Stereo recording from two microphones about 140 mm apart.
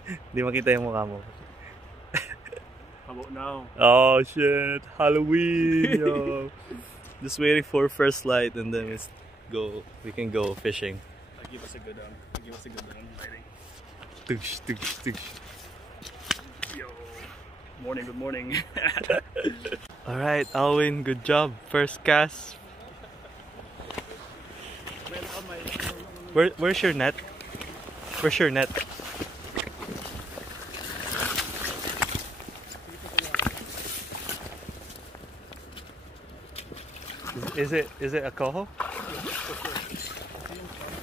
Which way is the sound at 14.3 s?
20° right (ahead or behind).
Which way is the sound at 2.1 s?
20° right (ahead or behind).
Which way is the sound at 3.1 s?
5° left (ahead or behind).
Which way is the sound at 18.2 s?
20° left (ahead or behind).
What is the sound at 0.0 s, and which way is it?
Speech, 20° right (ahead or behind).